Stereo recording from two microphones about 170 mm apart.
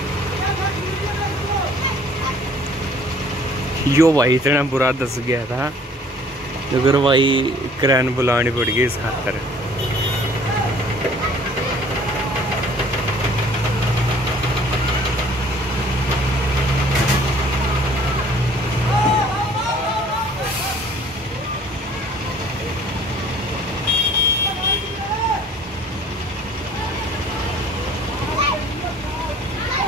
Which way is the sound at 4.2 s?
15° right (ahead or behind).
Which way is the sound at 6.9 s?
30° right (ahead or behind).